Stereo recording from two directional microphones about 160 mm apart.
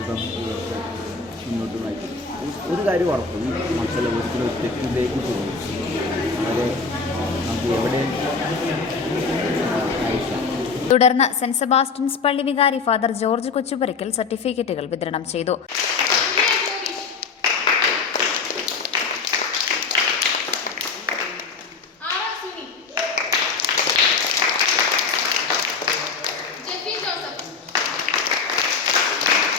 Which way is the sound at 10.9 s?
45° left (ahead or behind).